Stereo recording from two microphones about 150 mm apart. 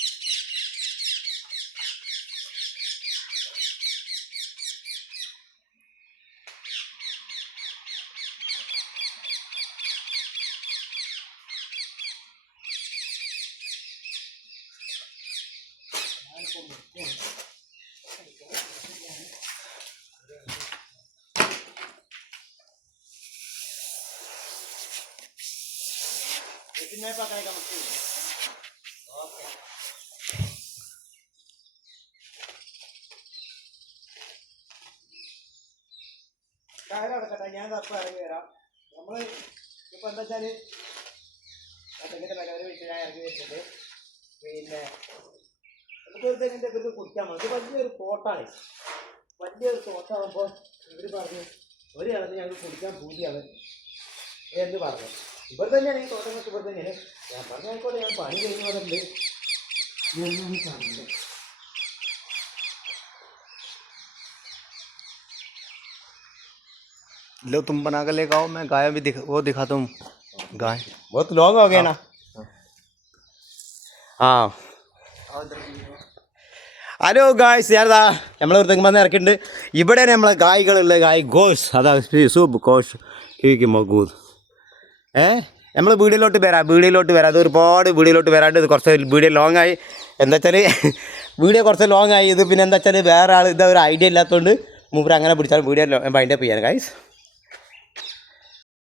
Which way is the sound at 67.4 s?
15° left (ahead or behind).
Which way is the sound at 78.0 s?
40° left (ahead or behind).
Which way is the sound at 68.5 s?
15° left (ahead or behind).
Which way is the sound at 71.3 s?
45° left (ahead or behind).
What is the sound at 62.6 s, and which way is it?
Crow, 55° left (ahead or behind).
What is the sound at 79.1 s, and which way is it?
A man's voice, 40° left (ahead or behind).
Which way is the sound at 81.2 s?
50° right (ahead or behind).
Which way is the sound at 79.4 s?
25° left (ahead or behind).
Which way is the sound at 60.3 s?
65° left (ahead or behind).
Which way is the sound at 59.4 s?
70° left (ahead or behind).